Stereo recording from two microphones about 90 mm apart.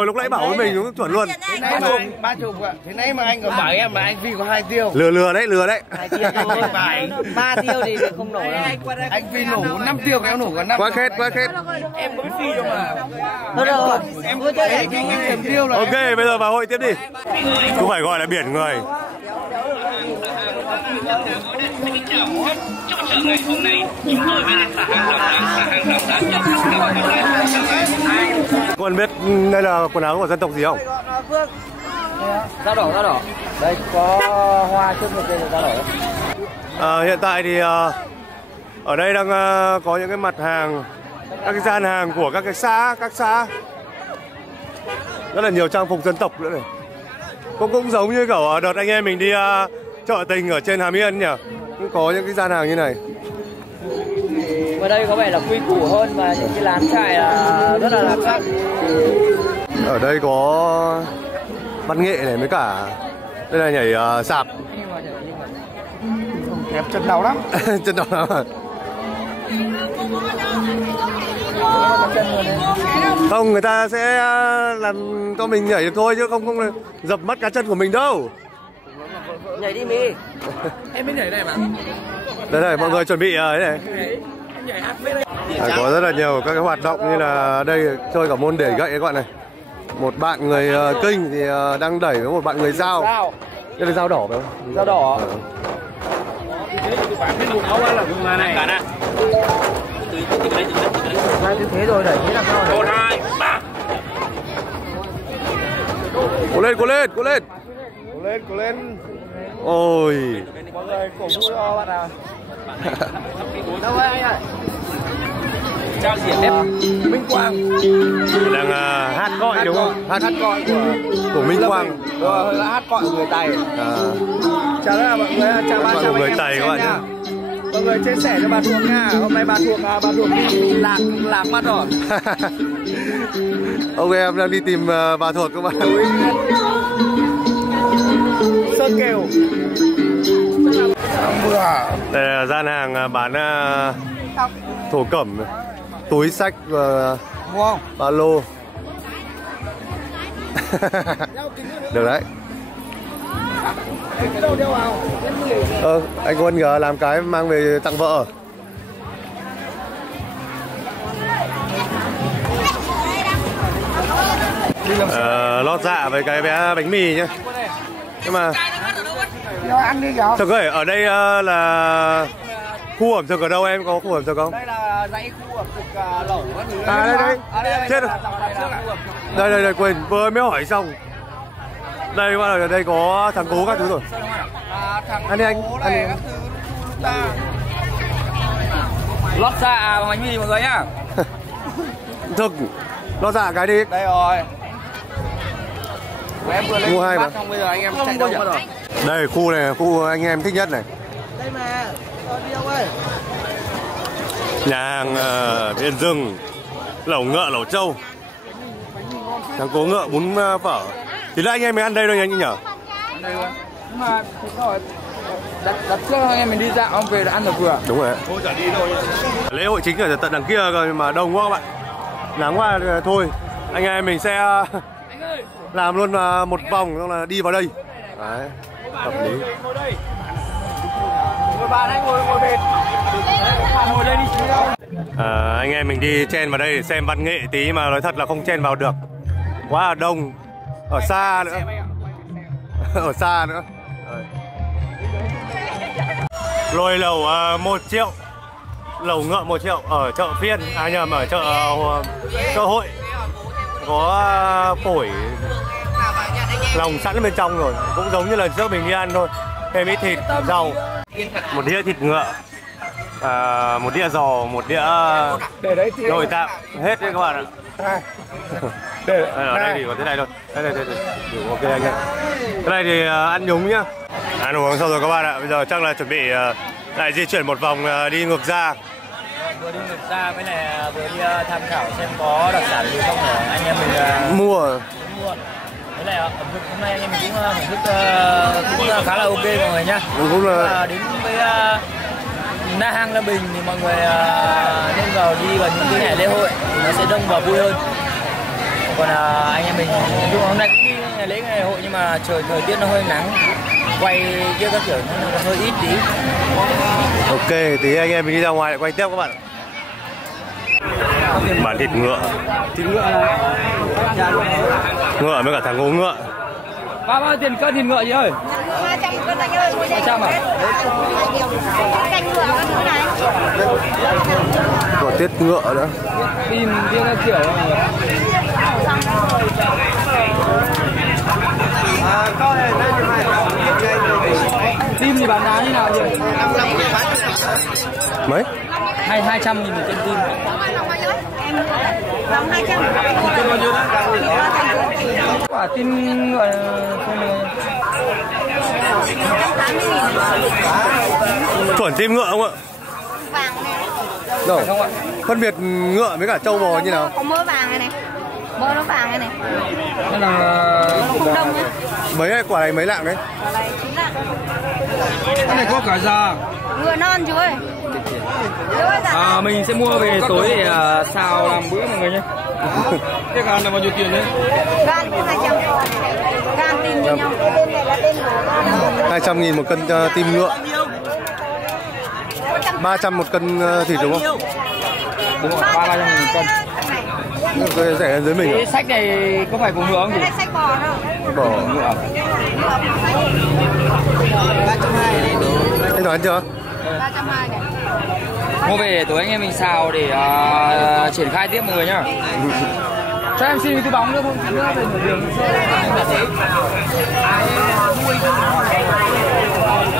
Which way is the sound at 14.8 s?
15° left (ahead or behind).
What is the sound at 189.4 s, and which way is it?
Speech, 20° left (ahead or behind).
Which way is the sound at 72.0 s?
15° left (ahead or behind).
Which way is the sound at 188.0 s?
15° left (ahead or behind).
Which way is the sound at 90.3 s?
Centre (ahead or behind).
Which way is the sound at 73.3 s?
Centre (ahead or behind).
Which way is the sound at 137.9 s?
10° left (ahead or behind).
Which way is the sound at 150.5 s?
Centre (ahead or behind).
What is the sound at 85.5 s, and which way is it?
A man's voice, 5° left (ahead or behind).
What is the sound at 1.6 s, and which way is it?
Speech, 20° left (ahead or behind).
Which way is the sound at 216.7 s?
50° left (ahead or behind).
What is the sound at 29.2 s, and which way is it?
A man's voice, 20° left (ahead or behind).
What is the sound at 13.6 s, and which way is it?
Speech, 15° left (ahead or behind).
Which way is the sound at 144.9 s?
Centre (ahead or behind).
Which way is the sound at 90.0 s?
15° left (ahead or behind).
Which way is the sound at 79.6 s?
15° left (ahead or behind).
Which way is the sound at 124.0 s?
5° left (ahead or behind).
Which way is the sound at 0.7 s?
Centre (ahead or behind).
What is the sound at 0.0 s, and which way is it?
A man's voice, centre (ahead or behind).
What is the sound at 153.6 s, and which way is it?
Speech, 15° left (ahead or behind).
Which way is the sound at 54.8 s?
20° left (ahead or behind).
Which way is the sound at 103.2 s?
20° left (ahead or behind).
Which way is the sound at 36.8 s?
Centre (ahead or behind).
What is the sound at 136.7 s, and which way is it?
Music, 15° left (ahead or behind).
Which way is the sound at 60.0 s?
5° left (ahead or behind).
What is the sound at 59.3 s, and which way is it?
Chatter, 20° left (ahead or behind).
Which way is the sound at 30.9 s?
25° right (ahead or behind).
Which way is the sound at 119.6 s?
15° left (ahead or behind).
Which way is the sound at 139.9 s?
10° left (ahead or behind).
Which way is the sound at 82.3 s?
15° left (ahead or behind).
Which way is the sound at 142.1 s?
Centre (ahead or behind).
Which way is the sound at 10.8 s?
5° left (ahead or behind).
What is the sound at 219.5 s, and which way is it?
Speech, 5° left (ahead or behind).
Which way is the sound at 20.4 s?
25° left (ahead or behind).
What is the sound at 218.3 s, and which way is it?
Speech, 15° left (ahead or behind).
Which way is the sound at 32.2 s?
20° left (ahead or behind).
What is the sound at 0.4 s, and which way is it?
Speech, 15° left (ahead or behind).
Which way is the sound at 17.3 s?
20° left (ahead or behind).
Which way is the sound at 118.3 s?
5° left (ahead or behind).